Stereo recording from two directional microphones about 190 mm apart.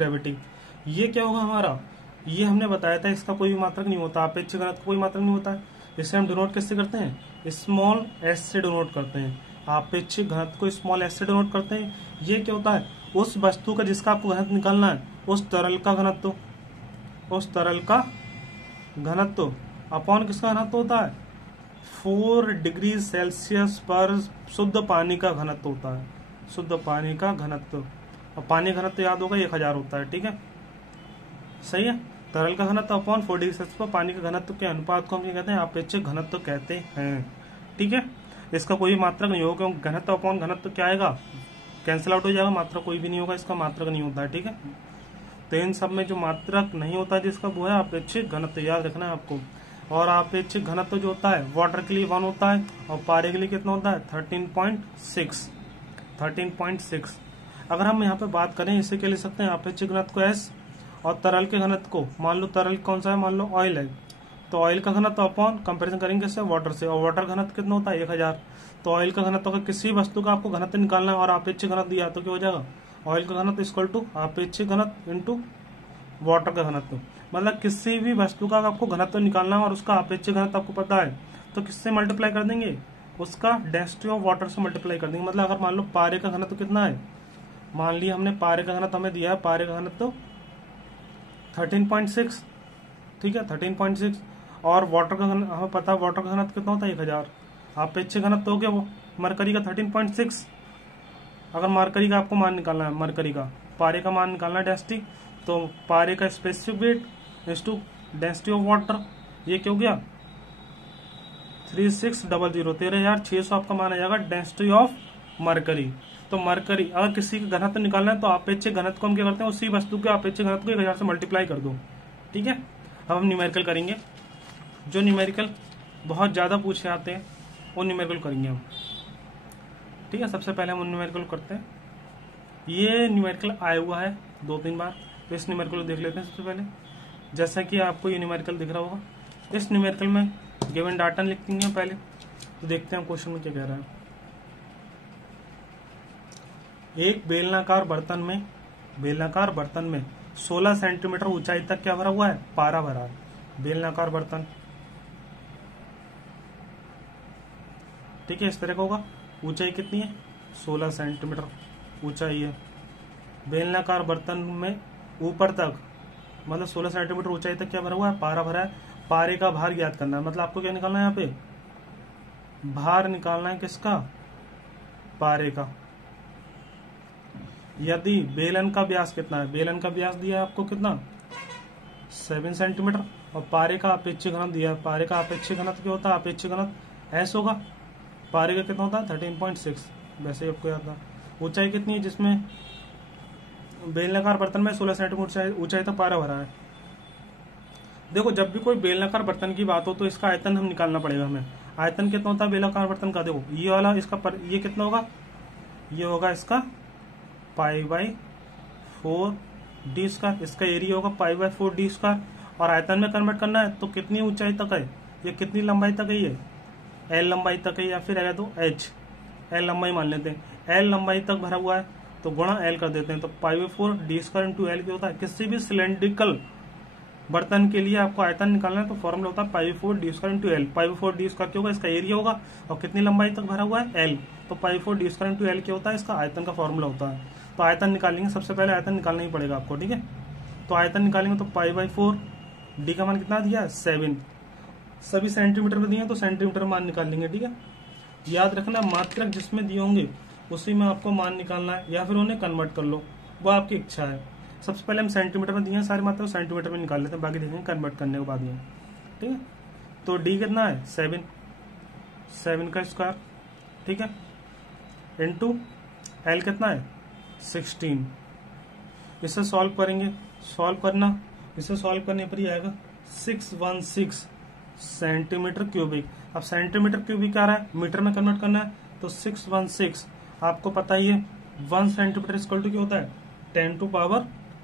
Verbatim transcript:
Gravity. ये क्या होगा हमारा, ये हमने बताया था इसका कोई भी मात्रक नहीं होता, अपेक्षिक घनत्व का कोई मात्रक नहीं होता है। इसे हम डिनोट कैसे करते हैं, स्मॉल एस से डिनोट करते हैं। अपेक्षिक घनत्व को स्मॉल एस से डिनोट करते हैं। ये क्या होता है, उस वस्तु का जिसका आपको घनत्व निकालना है, उस तरल का घनत्व, उस तरल का घनत्व अपॉन किसका घनत्व होता है, फोर डिग्री सेल्सियस पर शुद्ध पानी का घनत्व होता है, शुद्ध पानी का घनत्व। और पानी घनत्व याद होगा एक हजार होता है, ठीक है, सही है। तरल का घनत्व अपॉन फोर डिग्री सेल्सियस पर पानी का घनत्व के अनुपात को हम क्या कहते हैं, अपेक्षिक घनत्व कहते हैं, ठीक है। इसका कोई मात्रक नहीं होगा क्योंकि घनत्व अपॉन घनत्व क्या आएगा, कैंसिल आउट हो जाएगा, मात्रक कोई भी नहीं होगा, इसका मात्रक नहीं होता है, ठीक है। तो इन सब में जो मात्रक नहीं होता जिसका वो है अपेक्षिक घनत्व, याद रखना है आपको। और अपेक्षिक घनत्व जो होता है वाटर के लिए वन होता है और पानी के लिए कितना होता है, thirteen point six, thirteen point six. अगर हम यहाँ पे बात करें इसे क्या ले सकते हैं, अपेक्षिक घनत्व को एस और तरल के घनत्व को, मान लो तरल कौन सा है, मान लो ऑयल है, तो ऑयल का घनत्व अपॉन कंपैरिजन करेंगे इससे वाटर से, और वाटर घनत्व कितना होता है एक हजार। तो ऑयल का घनत्व का किसी वस्तु का आपको घनत्व निकालना है और अपेक्षिक घनत्व दिया तो क्या हो जाएगा, ऑयल का घनत्व इक्वल टू अपेक्षिक घनत्व इंटू वाटर का घनत्व। मतलब किसी भी वस्तु का आपको घनत्व निकालना है और उसका अपेक्षिक घनत्व आपको पता है तो किससे मल्टीप्लाई कर देंगे, उसका डेंसिटी ऑफ वाटर से मल्टीप्लाई कर देंगे। मतलब अगर मान लो पारे का घनत्व कितना है, मान लिया हमने पारे का घनत्व हमें दिया है, पारे का घनत्व थर्टीन पॉइंट सिक्स, ठीक है, थर्टीन पॉइंट सिक्स। और वाटर का घनत्व हमें पता है, वाटर का घनत्व कितना होता है एक हजार। अपेक्षिक घनत्व हो गया वो मरकरी का थर्टीन पॉइंट सिक्स। अगर मरकरी का आपको मान निकालना है, मरकरी का पारे का मान निकालना है डेंसिटी, तो पारे का specific weight is to density of water, ये क्या हो गया थ्री सिक्स डबल जीरो, तेरह हजार छह सौ आपका मान आ जाएगा डेंसिटी ऑफ मरकरी। तो मरकरी अगर किसी का घनत्व निकालना है तो अपेक्षिक घनत्व को हम क्या करते हैं, उसी वस्तु के अपेक्षिक घनत्व को एक हजार से मल्टीप्लाई कर दो, ठीक है। अब हम न्यूमेरिकल करेंगे, जो न्यूमेरिकल बहुत ज्यादा पूछे आते हैं वो न्यूमेरिकल करेंगे हम, ठीक है। सबसे पहले हम न्यूमेरिकल करते हैं, ये न्यूमेरिकल आया हुआ है दो तीन बार, तो इस न्यूमेरिकल को देख लेते हैं सबसे पहले। जैसा कि आपको ये न्यूमेरिकल दिख रहा होगा, इस न्यूमेरिकल में गिवन डाटा लिख देंगे पहले, तो देखते हैं क्वेश्चन में क्या कह रहा है। एक बेलनाकार बर्तन में बेलनाकार बर्तन में सोलह सेंटीमीटर ऊंचाई तक क्या भरा हुआ है, पारा भरा है। बेलनाकार बर्तन, ठीक है, इस तरह का होगा। ऊंचाई कितनी है, सोलह सेंटीमीटर ऊंचाई है। बेलनाकार बर्तन में ऊपर तक मतलब सोलह सेंटीमीटर ऊंचाई तक क्या भरा हुआ है, पारा भरा है। पारे का भार ज्ञात करना है, मतलब आपको क्या निकालना है, यहाँ पे भार निकालना है किसका, पारे का। यदि बेलन का व्यास कितना है, बेलन का व्यास दिया है आपको कितना, सेवन सेंटीमीटर, और पारे का अपेक्षिक घनत्व दिया है। पारे का अपेक्षिक घनत्व क्या होता है, अपेक्षिक घनत्व एस होगा। पारे का कितना होता है, थर्टीन पॉइंट सिक्स, वैसे ही आपको याद था। ऊंचाई कितनी है, जिसमें बेलनाकार बर्तन में सोलह सेंटीमीटर ऊंचाई तक पारा भरा है। देखो जब भी कोई बेलनाकार बर्तन की बात हो तो इसका आयतन हम निकालना पड़ेगा हमें। आयतन कितना होता है बेलनाकार बर्तन का, देखो ये वाला इसका पर, ये कितना होगा, ये होगा इसका pi by four D square, इसका एरिया होगा pi by four D square. और आयतन में कन्वर्ट करना है तो कितनी ऊंचाई तक है, ये कितनी लंबाई तक है, ये एल लंबाई तक है, या फिर है तो एच, एल लंबाई मान लेते हैं। एल लंबाई तक भरा हुआ है तो गुणा एल कर देते हैं, तो pi by four D square into L क्या होता है। किसी भी सिलेंड्रिकल बर्तन के लिए आपको आयतन निकालना है तो फॉर्मूला होता है pi by four D square into L. Pi by four D square क्या होगा, इसका एरिया होगा, और कितनी लंबाई तक भरा हुआ है, एल, तो pi by four D square into L क्या होता है, इसका आयतन का फॉर्मूला होता है। तो आयतन निकालेंगे, सबसे पहले आयतन निकालना ही पड़ेगा आपको, ठीक है। तो आयतन निकालेंगे तो पाई बाई फोर, डी का मान कितना दिया है, सेवन, सभी सेंटीमीटर में दिए तो सेंटीमीटर मान निकाल लेंगे, ठीक है। याद रखना मात्रक जिसमें दिए होंगे उसी में आपको मान निकालना है, या फिर उन्हें कन्वर्ट कर लो, वो आपकी इच्छा है। सबसे पहले हम सेंटीमीटर में दिए हैं सारे मात्रक, सेंटीमीटर में निकाल लेते हैं, बाकी देखेंगे कन्वर्ट करने के बाद में, ठीक है। तो डी कितना है, सेवन, सेवन का स्क्वायर, ठीक है, इंटू एल कितना है, सिक्सटीन। इसे सॉल्व करेंगे, सॉल्व करना, इसे सॉल्व करने पर ही आएगा six one six centimetre cubic. अब सेंटीमीटर क्यूबिक आ रहा है, मीटर में कन्वर्ट करना है तो सिक्स वन सिक्स, आपको पता ही है वन सेंटीमीटर इक्वल टू क्या होता है, टेन टू पावर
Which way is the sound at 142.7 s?
20° right (ahead or behind).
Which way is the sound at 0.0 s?
25° right (ahead or behind).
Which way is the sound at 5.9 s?
25° right (ahead or behind).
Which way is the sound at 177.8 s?
15° right (ahead or behind).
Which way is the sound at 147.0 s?
20° right (ahead or behind).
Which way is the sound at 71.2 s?
20° right (ahead or behind).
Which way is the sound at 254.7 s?
15° right (ahead or behind).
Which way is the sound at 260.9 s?
15° right (ahead or behind).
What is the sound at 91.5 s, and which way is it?
Speech, 20° right (ahead or behind).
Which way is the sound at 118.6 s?
10° right (ahead or behind).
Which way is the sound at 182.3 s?
25° right (ahead or behind).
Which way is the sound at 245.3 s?
25° right (ahead or behind).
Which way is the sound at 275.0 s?
20° right (ahead or behind).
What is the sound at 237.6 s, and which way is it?
Speech, 15° right (ahead or behind).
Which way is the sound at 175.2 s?
15° right (ahead or behind).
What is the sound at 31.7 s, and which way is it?
Speech, 15° right (ahead or behind).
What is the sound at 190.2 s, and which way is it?
Speech, 20° right (ahead or behind).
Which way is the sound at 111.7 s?
10° right (ahead or behind).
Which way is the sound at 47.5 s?
10° right (ahead or behind).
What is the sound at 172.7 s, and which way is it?
A man's voice, 20° right (ahead or behind).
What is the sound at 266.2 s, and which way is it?
Speech, 15° right (ahead or behind).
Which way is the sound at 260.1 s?
15° right (ahead or behind).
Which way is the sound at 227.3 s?
10° right (ahead or behind).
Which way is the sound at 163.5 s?
15° right (ahead or behind).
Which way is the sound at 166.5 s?
15° right (ahead or behind).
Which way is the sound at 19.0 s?
20° right (ahead or behind).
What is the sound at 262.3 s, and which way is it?
A man's voice, 15° right (ahead or behind).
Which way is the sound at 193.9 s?
15° right (ahead or behind).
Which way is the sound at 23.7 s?
20° right (ahead or behind).